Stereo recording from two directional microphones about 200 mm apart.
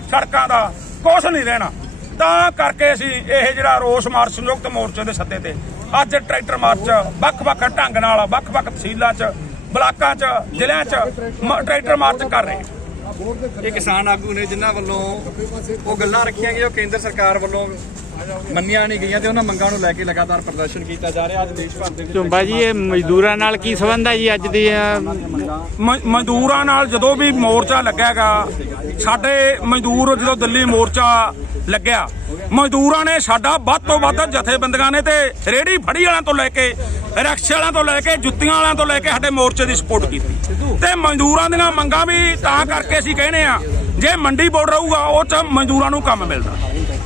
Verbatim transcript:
ਸੜਕਾਂ ਦਾ ਕੁਛ ਨਹੀਂ ਰਹਿਣਾ। ਤਾਂ ਕਰਕੇ ਅਸੀਂ ਇਹ ਜਿਹੜਾ ਰੋਸ ਮਾਰਚ ਸੰਯੁਕਤ ਮੋਰਚੇ ਦੇ ਸੱਦੇ ਤੇ ਅੱਜ ਟਰੈਕਟਰ ਮਾਰਚ ਵੱਖ-ਵੱਖ ਢੰਗ ਨਾਲ ਵੱਖ-ਵੱਖ ਤਹਿਸੀਲਾਂ 'ਚ ਬਲਾਕਾਂ 'ਚ ਜ਼ਿਲ੍ਹਿਆਂ 'ਚ ਟਰੈਕਟਰ ਮਾਰਚ ਕਰ ਰਹੇ। ਇਹ ਕਿਸਾਨ ਆਗੂ ਨੇ ਜਿਨ੍ਹਾਂ ਵੱਲੋਂ ਉਹ ਗੱਲਾਂ ਰੱਖੀਆਂ ਗਈਆਂ, ਉਹ ਕੇਂਦਰ ਸਰਕਾਰ ਵੱਲੋਂ ਮੰਨੀਆਂ ਨਹੀਂ ਗਈਆਂ ਤੇ ਉਹਨਾਂ ਮੰਗਾਂ ਨੂੰ ਲੈ ਕੇ ਲਗਾਤਾਰ ਪ੍ਰਦਰਸ਼ਨ ਕੀਤਾ ਜਾ ਰਿਹਾ। ਅੱਜ ਦੇਸ਼ ਭਰ ਦੇ ਵਿੱਚ ਝੁੰਬਾ ਜੀ ਇਹ ਮਜ਼ਦੂਰਾਂ ਨਾਲ ਕੀ ਸੰਬੰਧ ਹੈ ਜੀ? ਅੱਜ ਦੀ ਮਜ਼ਦੂਰਾਂ ਨਾਲ ਜਦੋਂ ਵੀ ਮੋਰਚਾ ਲੱਗਿਆਗਾ, ਸਾਡੇ ਮਜ਼ਦੂਰ ਜਦੋਂ ਦਿੱਲੀ ਮੋਰਚਾ ਲੱਗਿਆ, ਮਜ਼ਦੂਰਾਂ ਨੇ ਸਾਡਾ ਵੱਧ ਤੋਂ ਵੱਧ ਜਥੇਬੰਦੀਆਂ ਨੇ ਤੇ ਰੇਹੜੀ ਫੜੀ ਵਾਲਿਆਂ ਤੋਂ ਲੈ ਕੇ ਰਿਕਸ਼ੇ ਵਾਲਿਆਂ ਤੋਂ ਲੈ ਕੇ ਜੁੱਤੀਆਂ ਵਾਲਿਆਂ ਤੋਂ ਲੈ ਕੇ ਸਾਡੇ ਮੋਰਚੇ ਦੀ ਸਪੋਰਟ ਕੀਤੀ ਤੇ ਮਜ਼ਦੂਰਾਂ ਦੀਆਂ ਮੰਗਾਂ ਵੀ ਤਾਂ ਕਰਕੇ ਅਸੀਂ ਕਹਿੰਦੇ ਆ ਜੇ ਮੰਡੀ ਬੋਰਡ ਰਹੂਗਾ ਉਹ 'ਚ ਮਜ਼ਦੂਰਾਂ ਨੂੰ ਕੰਮ ਮਿਲਦਾ।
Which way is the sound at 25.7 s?
10° right (ahead or behind).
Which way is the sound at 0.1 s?
10° right (ahead or behind).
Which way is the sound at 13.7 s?
40° right (ahead or behind).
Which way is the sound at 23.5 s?
10° left (ahead or behind).